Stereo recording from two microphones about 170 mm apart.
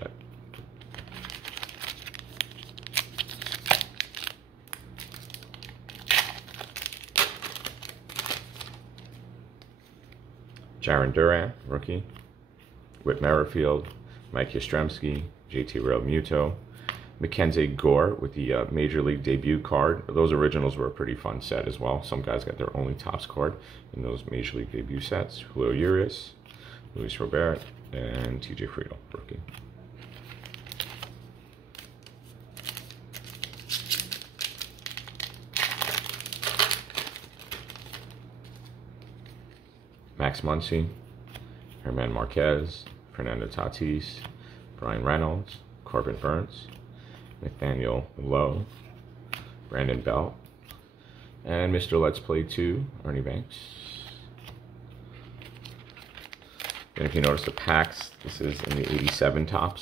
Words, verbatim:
Jarren Duran, rookie. Whit Merrifield, Mike Yastrzemski, J T Realmuto, Mackenzie Gore with the uh, Major League debut card. Those originals were a pretty fun set as well. Some guys got their only Topps card in those Major League debut sets. Julio Urias, Luis Robert, and T J Friedl, rookie. Max Muncy, Herman Marquez, Fernando Tatis, Brian Reynolds, Corbin Burns, Nathaniel Lowe, Brandon Belt, and Mister Let's Play two, Ernie Banks. And if you notice the packs, this is in the eighty-seven Topps.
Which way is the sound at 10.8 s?
10° right (ahead or behind).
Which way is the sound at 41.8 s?
Centre (ahead or behind).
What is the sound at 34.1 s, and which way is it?
Crumpling, 20° left (ahead or behind).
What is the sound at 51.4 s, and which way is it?
Speech, 10° left (ahead or behind).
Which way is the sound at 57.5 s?
Centre (ahead or behind).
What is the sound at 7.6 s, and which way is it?
Typewriter, 25° left (ahead or behind).